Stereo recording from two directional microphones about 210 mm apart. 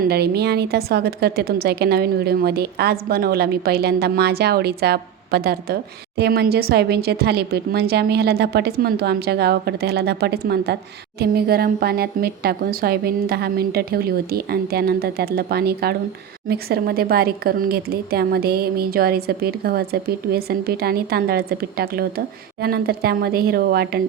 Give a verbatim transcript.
मंडळी, मी अनिता स्वागत करते तुमचं एका नवीन व्हिडिओमध्ये। आज बनवला मी पहिल्यांदा माझ्या आवडीचा पदार्थ, ते म्हणजे सोयाबीनचे थालीपीठ। म्हणजे आम्ही ह्याला धपाटेच म्हणतो, आमच्या गावाकडे ह्याला धपाटेच म्हणतात। ते मी गरम पाण्यात मीठ टाकून सोयाबीन दहा मिनिटं ठेवली होती आणि त्यानंतर त्यातलं पाणी काढून मिक्सरमध्ये बारीक करून घेतली। त्यामध्ये मी ज्वारीचं पीठ, गव्हाचं पीठ, बेसन पीठ आणि तांदळाचं पीठ टाकलं होतं। त्यानंतर त्यामध्ये हिरवं वाटण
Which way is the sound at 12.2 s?
50° right (ahead or behind).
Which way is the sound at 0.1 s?
50° right (ahead or behind).